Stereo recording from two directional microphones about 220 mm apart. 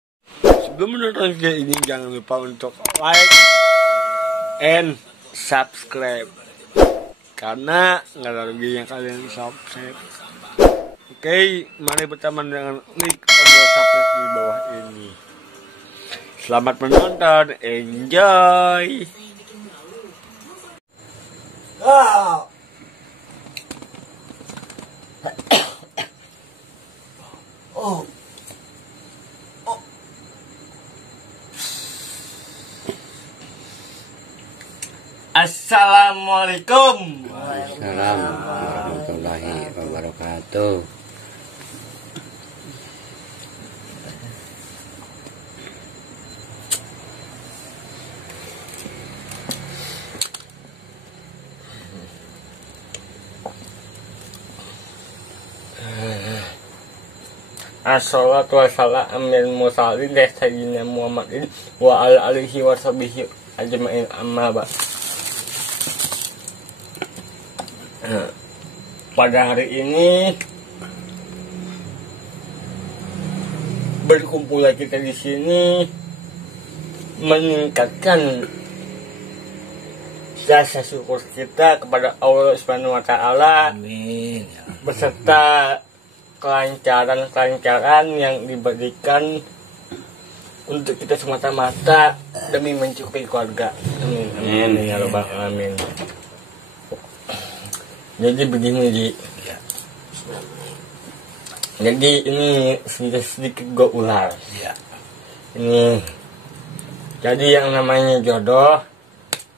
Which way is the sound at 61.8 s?
20° left (ahead or behind).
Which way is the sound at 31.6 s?
Centre (ahead or behind).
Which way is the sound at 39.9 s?
45° right (ahead or behind).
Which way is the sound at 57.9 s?
10° left (ahead or behind).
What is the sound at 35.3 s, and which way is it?
Speech, centre (ahead or behind).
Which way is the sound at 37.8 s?
40° right (ahead or behind).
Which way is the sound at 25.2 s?
25° left (ahead or behind).